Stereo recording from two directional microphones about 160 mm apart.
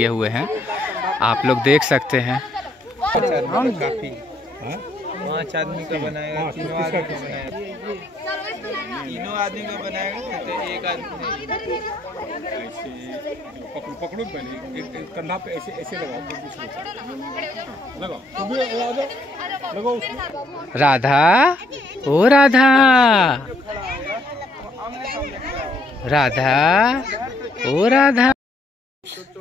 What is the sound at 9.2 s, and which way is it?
Speech, 55° right (ahead or behind).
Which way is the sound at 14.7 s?
85° right.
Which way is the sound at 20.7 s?
10° right (ahead or behind).